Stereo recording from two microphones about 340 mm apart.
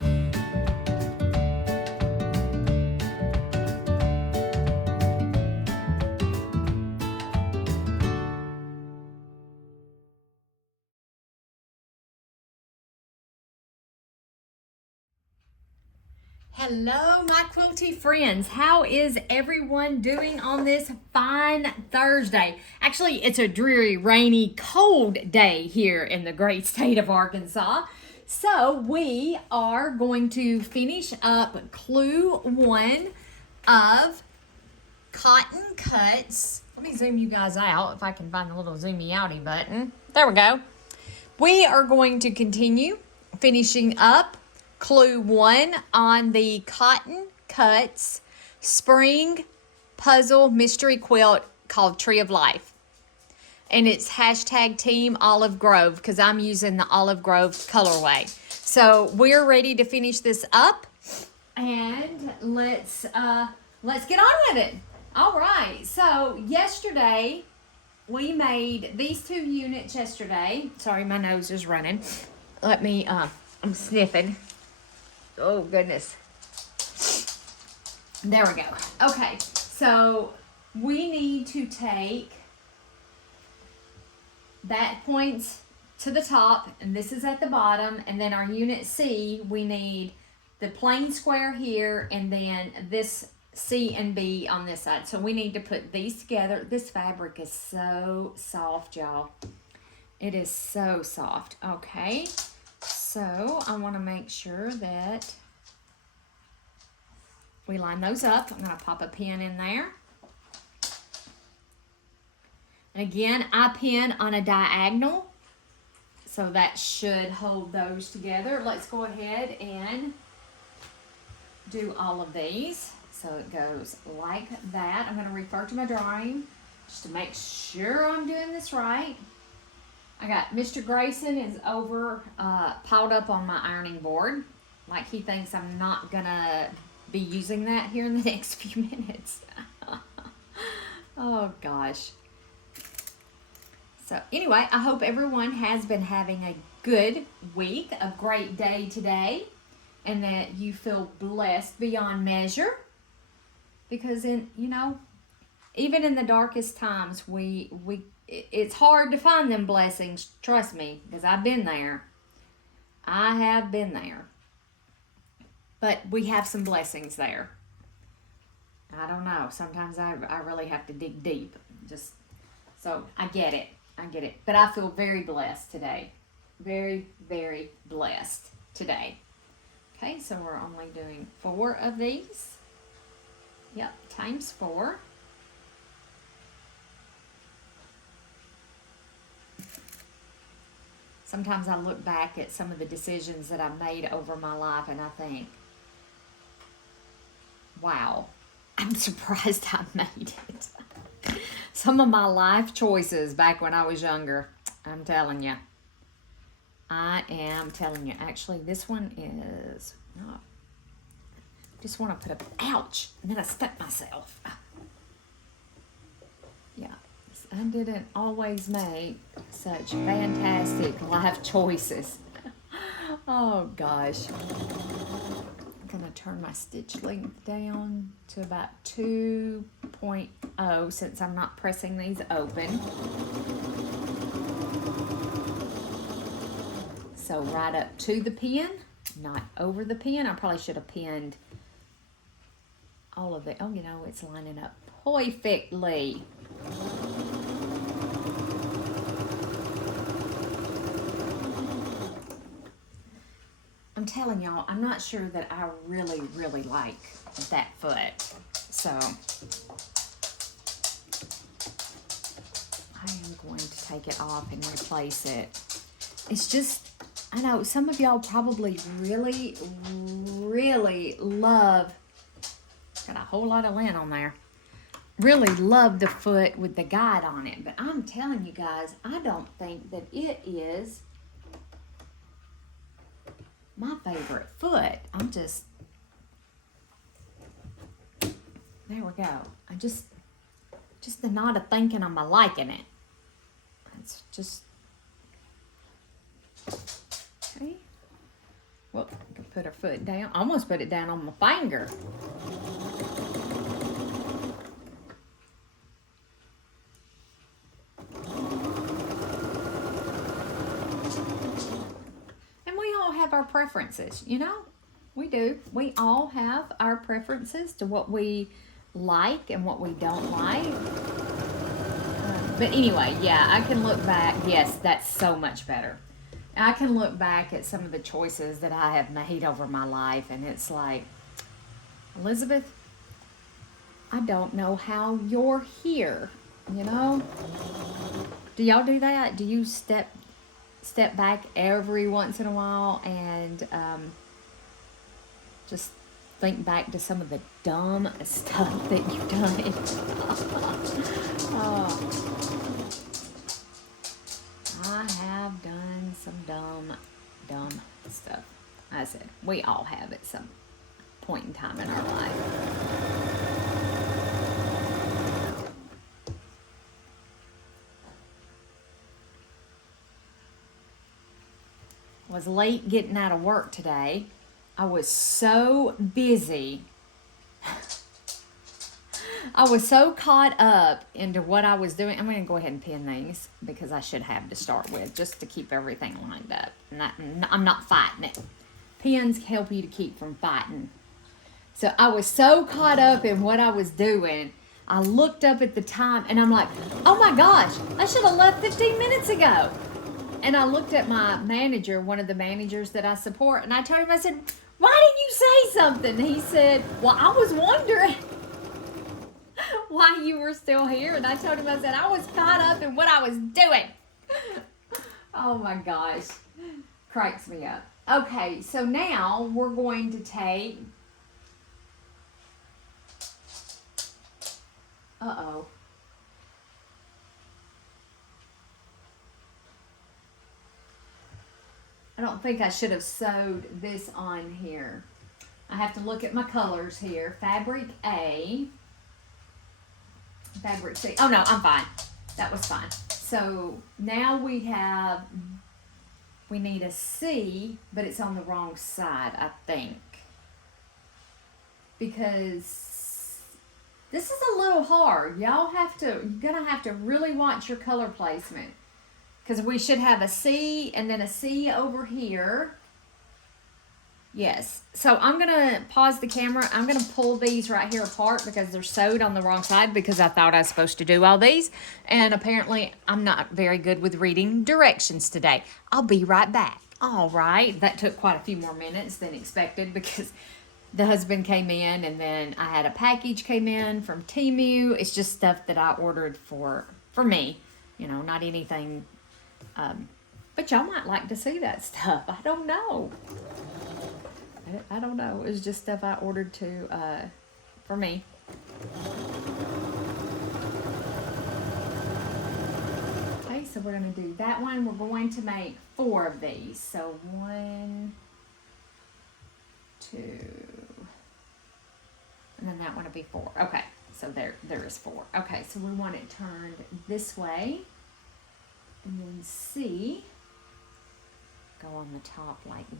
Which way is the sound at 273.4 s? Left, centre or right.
Left.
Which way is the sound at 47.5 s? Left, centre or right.
Left.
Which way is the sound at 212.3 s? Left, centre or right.
Left.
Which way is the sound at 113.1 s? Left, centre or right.
Left.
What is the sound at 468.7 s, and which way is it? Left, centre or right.
Speech, centre.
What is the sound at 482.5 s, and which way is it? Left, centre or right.
A woman's voice, left.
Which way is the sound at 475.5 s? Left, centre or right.
Left.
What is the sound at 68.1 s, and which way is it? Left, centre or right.
A woman's voice, left.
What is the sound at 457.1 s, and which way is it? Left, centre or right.
Speech, left.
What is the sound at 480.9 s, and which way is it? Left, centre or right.
A woman's voice, left.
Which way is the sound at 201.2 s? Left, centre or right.
Left.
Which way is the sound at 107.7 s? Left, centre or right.
Left.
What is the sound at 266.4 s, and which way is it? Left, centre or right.
Speech, left.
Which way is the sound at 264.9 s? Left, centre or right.
Left.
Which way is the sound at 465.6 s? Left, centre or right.
Left.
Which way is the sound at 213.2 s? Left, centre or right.
Centre.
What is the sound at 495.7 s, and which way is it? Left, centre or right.
A woman's voice, centre.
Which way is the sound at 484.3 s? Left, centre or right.
Left.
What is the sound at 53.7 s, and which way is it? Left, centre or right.
A woman's voice, left.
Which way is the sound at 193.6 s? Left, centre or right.
Left.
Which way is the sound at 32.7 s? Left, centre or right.
Left.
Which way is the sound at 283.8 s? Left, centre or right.
Centre.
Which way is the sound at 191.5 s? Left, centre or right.
Left.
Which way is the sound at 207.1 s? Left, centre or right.
Left.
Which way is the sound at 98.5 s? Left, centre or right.
Left.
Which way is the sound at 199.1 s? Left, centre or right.
Left.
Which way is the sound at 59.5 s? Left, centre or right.
Left.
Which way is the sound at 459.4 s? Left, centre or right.
Left.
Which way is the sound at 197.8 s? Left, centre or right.
Left.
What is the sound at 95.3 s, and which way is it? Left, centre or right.
Speech, left.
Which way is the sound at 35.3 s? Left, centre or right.
Left.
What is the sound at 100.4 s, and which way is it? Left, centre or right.
Speech, left.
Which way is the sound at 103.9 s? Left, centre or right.
Left.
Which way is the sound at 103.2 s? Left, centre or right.
Left.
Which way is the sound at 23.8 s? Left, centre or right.
Centre.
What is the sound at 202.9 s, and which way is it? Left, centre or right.
Speech, left.